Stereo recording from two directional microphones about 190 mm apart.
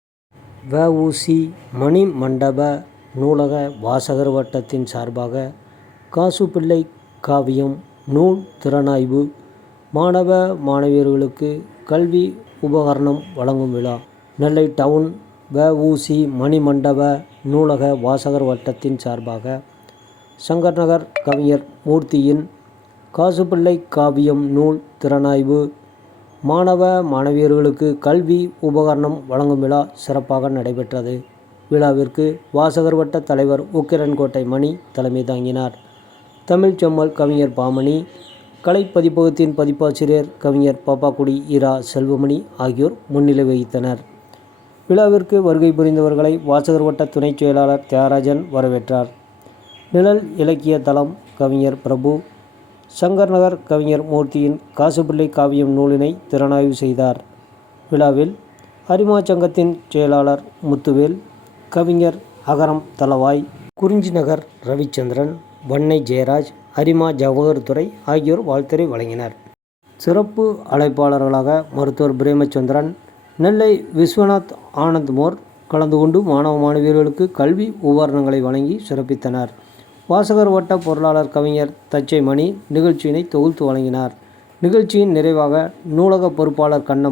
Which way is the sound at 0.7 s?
15° left (ahead or behind).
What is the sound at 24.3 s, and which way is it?
Speech, 10° left (ahead or behind).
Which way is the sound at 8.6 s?
20° left (ahead or behind).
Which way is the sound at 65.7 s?
25° left (ahead or behind).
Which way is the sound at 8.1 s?
10° left (ahead or behind).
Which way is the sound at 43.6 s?
20° left (ahead or behind).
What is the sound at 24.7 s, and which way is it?
A man's voice, 20° left (ahead or behind).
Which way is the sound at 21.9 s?
20° left (ahead or behind).